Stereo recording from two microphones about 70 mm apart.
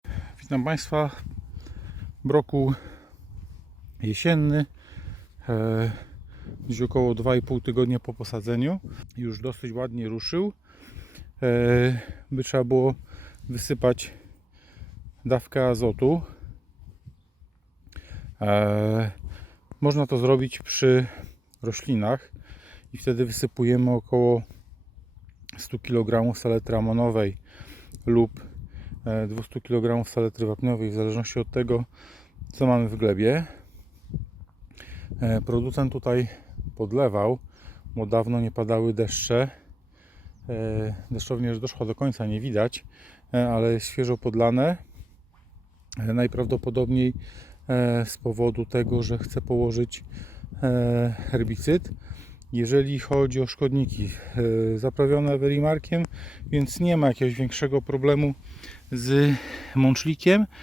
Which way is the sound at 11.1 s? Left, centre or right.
Right.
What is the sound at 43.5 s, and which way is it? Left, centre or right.
Speech, right.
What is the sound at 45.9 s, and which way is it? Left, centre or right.
Speech, right.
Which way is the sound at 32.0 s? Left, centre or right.
Centre.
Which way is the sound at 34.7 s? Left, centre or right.
Right.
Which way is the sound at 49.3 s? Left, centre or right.
Right.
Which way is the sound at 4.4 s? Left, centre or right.
Right.